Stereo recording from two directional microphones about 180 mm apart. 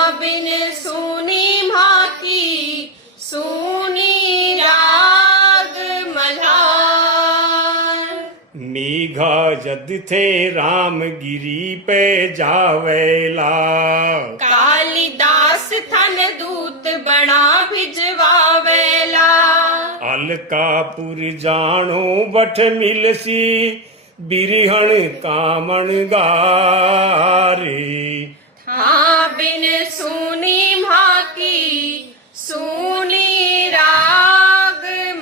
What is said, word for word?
बिन सुनी माँ की सुनी राग मल्हार। मेघा जद थे राम गिरी पे जावेला, कालिदास थन दूत बना भिजवावेला। अलकापुर जानो बठ मिलसी बिरहण कामण गारे। हाँ बिन सुनी माँ की सुनी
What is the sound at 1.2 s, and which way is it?
Music, 20° left (ahead or behind).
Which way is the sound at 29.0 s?
50° right (ahead or behind).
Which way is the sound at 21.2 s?
35° right (ahead or behind).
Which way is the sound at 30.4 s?
10° left (ahead or behind).